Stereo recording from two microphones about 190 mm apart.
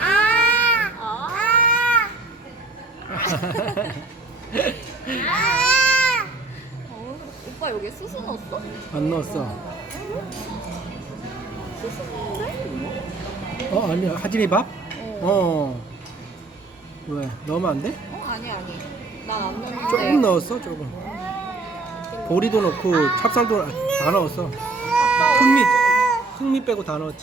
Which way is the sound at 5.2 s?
5° left (ahead or behind).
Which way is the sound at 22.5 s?
10° left (ahead or behind).